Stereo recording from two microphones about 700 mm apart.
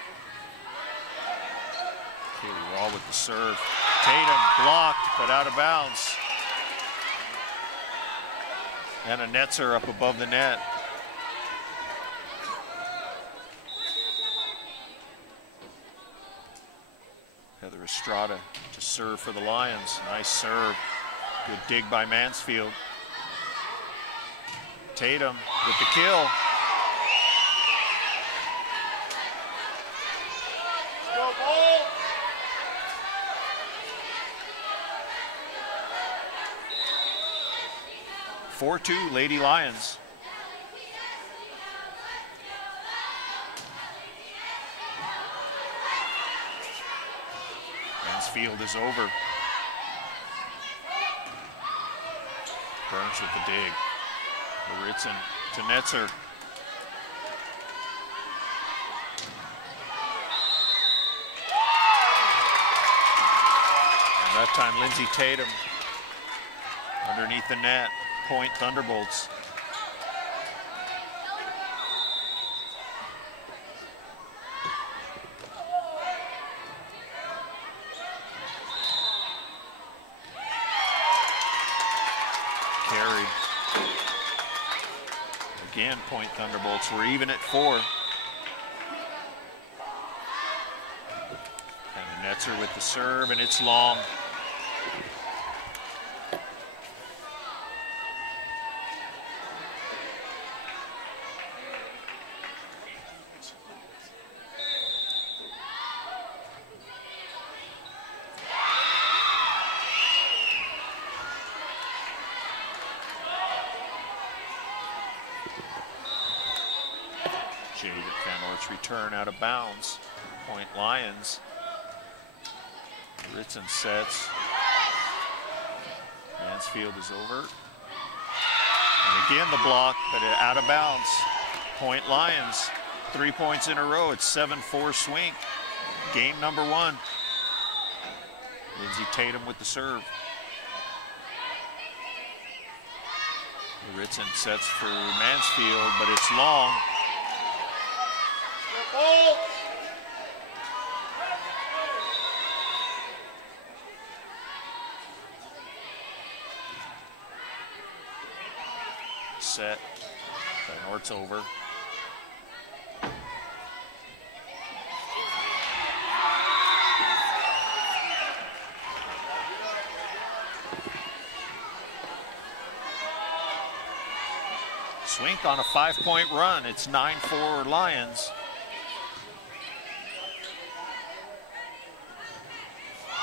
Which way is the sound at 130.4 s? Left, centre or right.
Left.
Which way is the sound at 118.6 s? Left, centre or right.
Left.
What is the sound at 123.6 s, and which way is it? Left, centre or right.
Speech, left.